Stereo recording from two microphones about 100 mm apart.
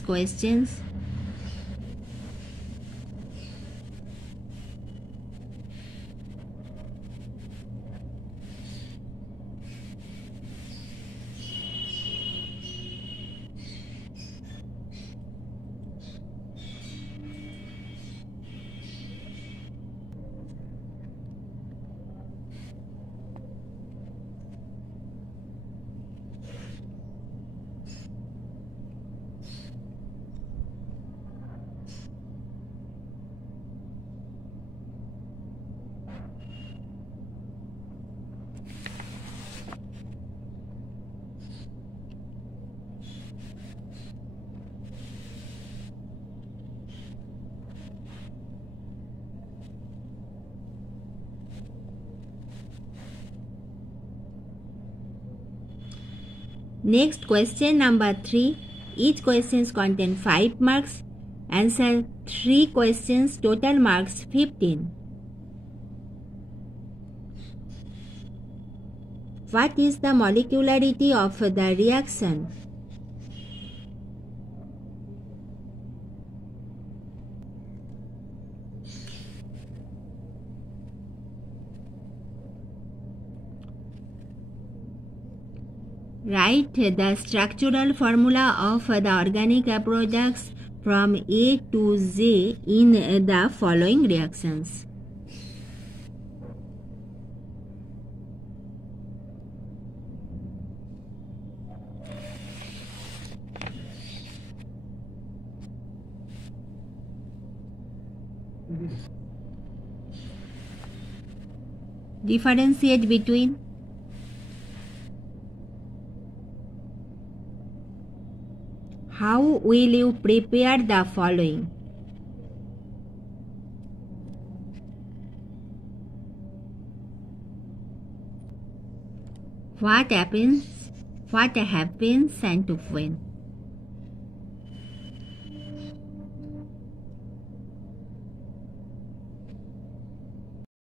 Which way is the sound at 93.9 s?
15° right (ahead or behind).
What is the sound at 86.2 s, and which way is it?
A woman's voice, 10° right (ahead or behind).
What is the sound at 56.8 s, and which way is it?
A woman's voice, 15° right (ahead or behind).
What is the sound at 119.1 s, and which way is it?
Speech, 10° right (ahead or behind).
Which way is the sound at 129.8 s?
10° right (ahead or behind).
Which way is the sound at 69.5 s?
25° right (ahead or behind).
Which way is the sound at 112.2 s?
5° right (ahead or behind).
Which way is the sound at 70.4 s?
25° right (ahead or behind).